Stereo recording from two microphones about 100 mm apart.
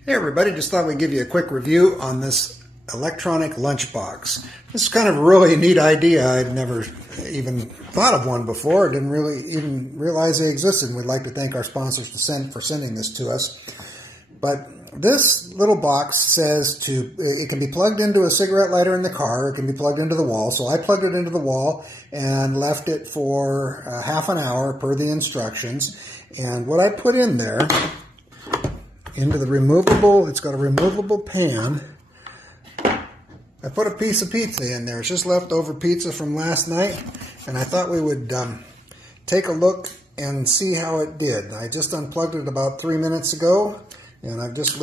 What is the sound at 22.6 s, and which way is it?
Speech, 30° right (ahead or behind).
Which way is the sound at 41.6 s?
20° right (ahead or behind).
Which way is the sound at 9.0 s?
10° right (ahead or behind).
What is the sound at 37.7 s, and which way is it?
Speech, 5° right (ahead or behind).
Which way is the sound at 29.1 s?
20° right (ahead or behind).